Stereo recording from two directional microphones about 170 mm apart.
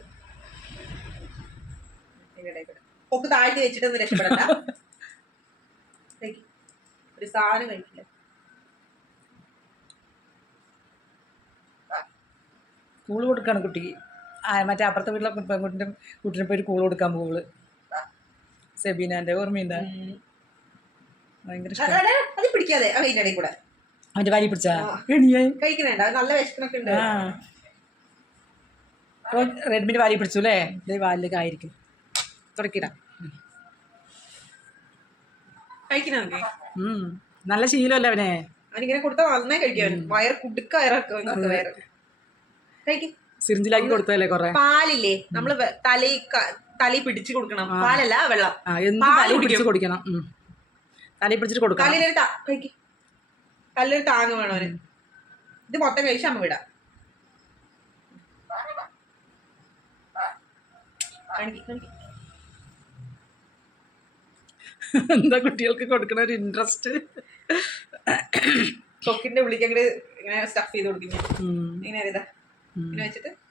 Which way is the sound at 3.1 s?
15° right (ahead or behind).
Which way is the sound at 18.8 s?
Centre (ahead or behind).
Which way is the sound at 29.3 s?
Centre (ahead or behind).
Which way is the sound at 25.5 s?
20° right (ahead or behind).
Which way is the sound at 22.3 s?
20° right (ahead or behind).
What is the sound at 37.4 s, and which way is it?
Speech, 10° left (ahead or behind).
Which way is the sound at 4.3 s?
Centre (ahead or behind).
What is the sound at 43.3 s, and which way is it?
A woman's voice, 10° left (ahead or behind).